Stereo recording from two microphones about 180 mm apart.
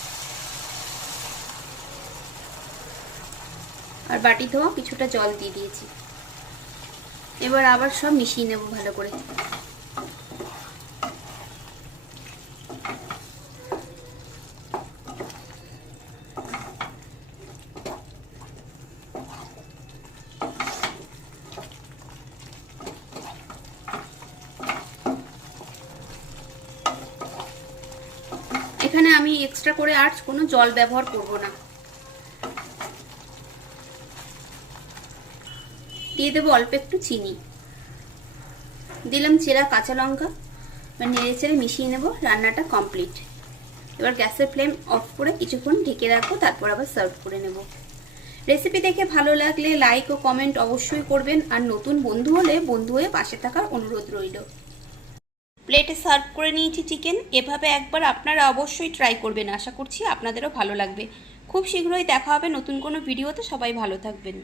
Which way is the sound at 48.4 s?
55° right (ahead or behind).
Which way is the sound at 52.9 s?
55° right (ahead or behind).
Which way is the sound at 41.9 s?
65° right (ahead or behind).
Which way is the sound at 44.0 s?
65° right (ahead or behind).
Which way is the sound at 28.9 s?
70° right (ahead or behind).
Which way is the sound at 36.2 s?
60° right (ahead or behind).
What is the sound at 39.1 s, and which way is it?
A woman's voice, 60° right (ahead or behind).